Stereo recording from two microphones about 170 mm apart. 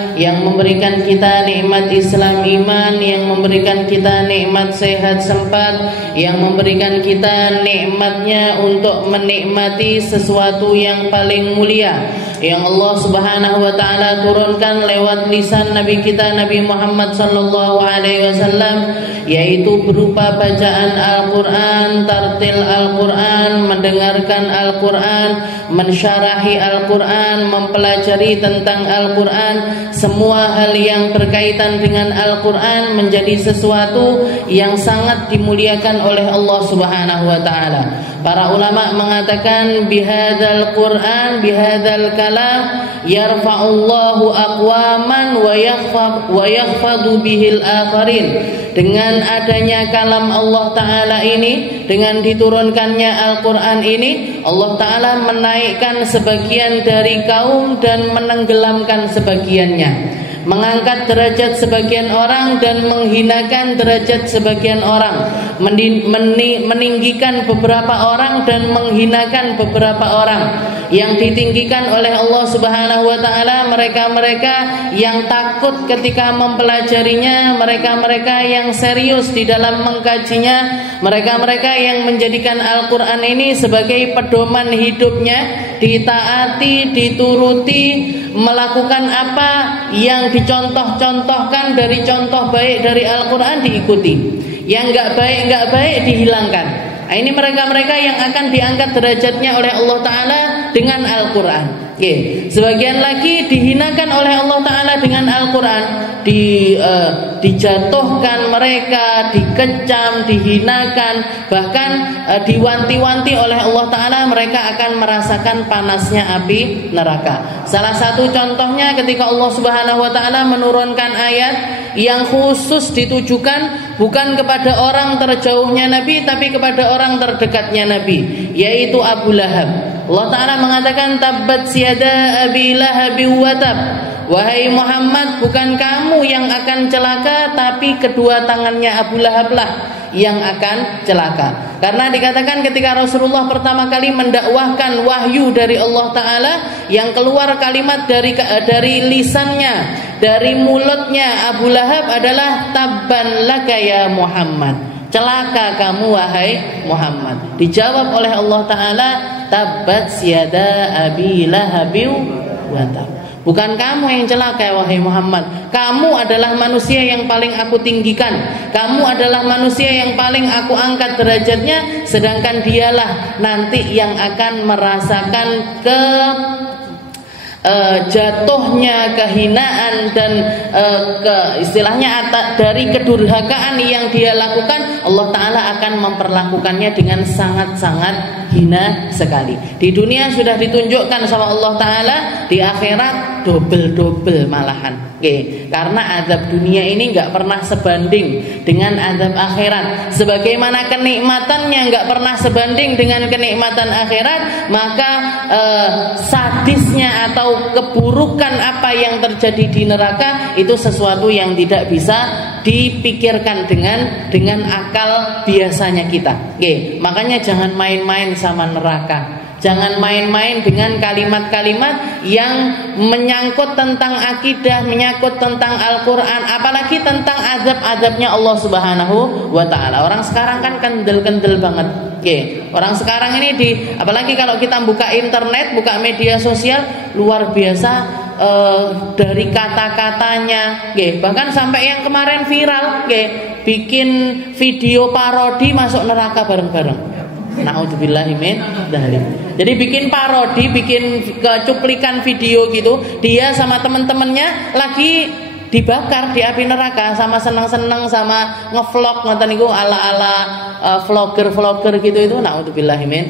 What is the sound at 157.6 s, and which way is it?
Mantra, 50° left (ahead or behind).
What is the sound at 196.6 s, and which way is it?
A man's voice, 50° left (ahead or behind).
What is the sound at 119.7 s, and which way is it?
Chant, 50° left (ahead or behind).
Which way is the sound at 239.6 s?
50° left (ahead or behind).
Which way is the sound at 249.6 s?
45° left (ahead or behind).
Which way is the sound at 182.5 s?
40° left (ahead or behind).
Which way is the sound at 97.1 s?
50° left (ahead or behind).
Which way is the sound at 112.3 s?
50° left (ahead or behind).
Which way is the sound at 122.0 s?
55° left (ahead or behind).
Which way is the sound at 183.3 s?
50° left (ahead or behind).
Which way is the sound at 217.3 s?
45° left (ahead or behind).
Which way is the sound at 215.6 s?
55° left (ahead or behind).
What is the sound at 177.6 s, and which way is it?
A man's voice, 55° left (ahead or behind).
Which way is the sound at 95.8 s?
50° left (ahead or behind).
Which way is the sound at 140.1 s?
50° left (ahead or behind).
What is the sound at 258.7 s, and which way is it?
A man's voice, 45° left (ahead or behind).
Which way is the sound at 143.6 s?
55° left (ahead or behind).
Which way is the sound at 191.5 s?
55° left (ahead or behind).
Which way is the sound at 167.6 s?
55° left (ahead or behind).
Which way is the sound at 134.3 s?
50° left (ahead or behind).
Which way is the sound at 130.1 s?
50° left (ahead or behind).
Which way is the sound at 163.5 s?
55° left (ahead or behind).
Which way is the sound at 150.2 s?
50° left (ahead or behind).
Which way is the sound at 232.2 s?
50° left (ahead or behind).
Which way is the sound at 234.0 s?
50° left (ahead or behind).